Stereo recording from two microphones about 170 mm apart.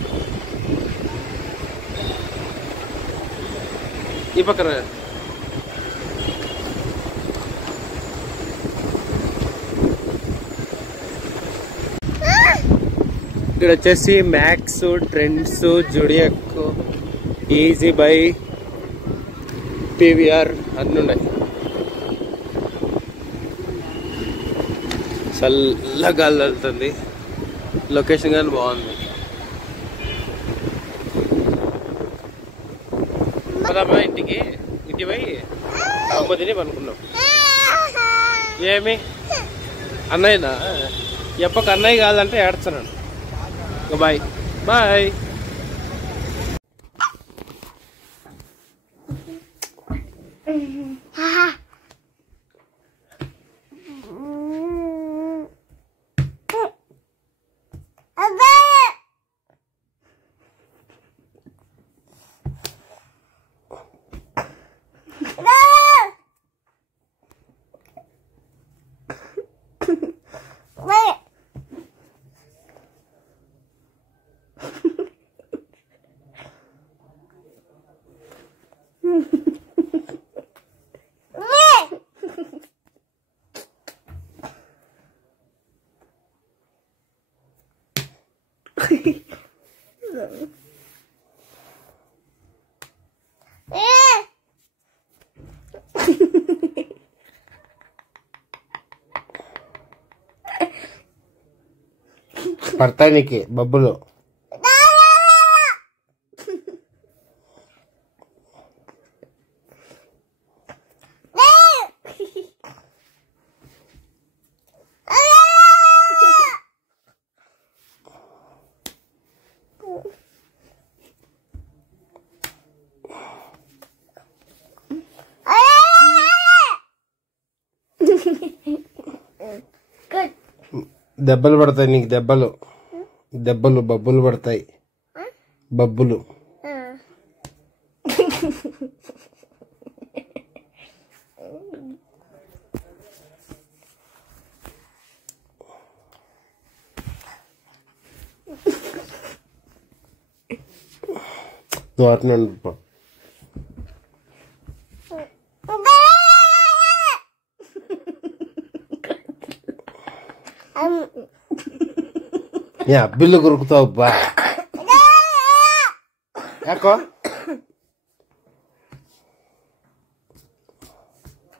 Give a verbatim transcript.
ఈ పక్కన ఇక్కడ వచ్చేసి max, trends, జుడియాక్, easy by, PVR అన్నీ ఉన్నాయి. చల్లగా వెళ్తుంది. లొకేషన్ కానీ బాగుంది. పదమ్మా ఇంటికి, ఇంటి పోయి అమ్మ తిని పనుకున్నాం. ఏమి అన్నయ్యనా? ఎప్పక అన్నయ్య కాదంటే ఏడ్చున్నాను. Bye bye. పడతాయి నీకు బబ్బులు. దెబ్బలు పడతాయి నీకు, దెబ్బలు దెబ్బలు బబ్బులు పడతాయి, బబ్బులు. నువ్వు అట్లా బిల్లు కొరుకుతావు బా. యాకో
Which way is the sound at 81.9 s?
20° right (ahead or behind).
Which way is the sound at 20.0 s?
Centre (ahead or behind).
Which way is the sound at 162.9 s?
40° left (ahead or behind).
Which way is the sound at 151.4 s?
40° left (ahead or behind).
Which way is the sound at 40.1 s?
5° left (ahead or behind).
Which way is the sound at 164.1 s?
15° right (ahead or behind).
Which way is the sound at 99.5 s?
25° right (ahead or behind).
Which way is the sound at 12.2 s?
15° right (ahead or behind).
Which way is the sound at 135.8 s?
30° left (ahead or behind).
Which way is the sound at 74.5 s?
20° right (ahead or behind).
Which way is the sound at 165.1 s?
35° left (ahead or behind).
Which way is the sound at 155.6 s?
20° left (ahead or behind).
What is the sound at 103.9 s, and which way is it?
Babbling, 25° left (ahead or behind).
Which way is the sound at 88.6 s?
45° right (ahead or behind).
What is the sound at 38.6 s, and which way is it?
Speech, centre (ahead or behind).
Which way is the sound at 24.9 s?
5° right (ahead or behind).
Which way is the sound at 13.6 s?
10° right (ahead or behind).